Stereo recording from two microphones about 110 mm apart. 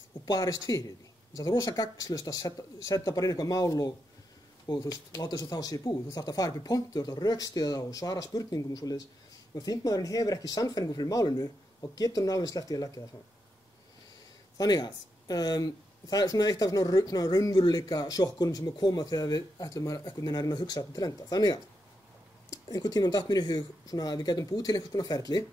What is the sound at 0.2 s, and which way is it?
Speech, 35° left (ahead or behind).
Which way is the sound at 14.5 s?
40° left (ahead or behind).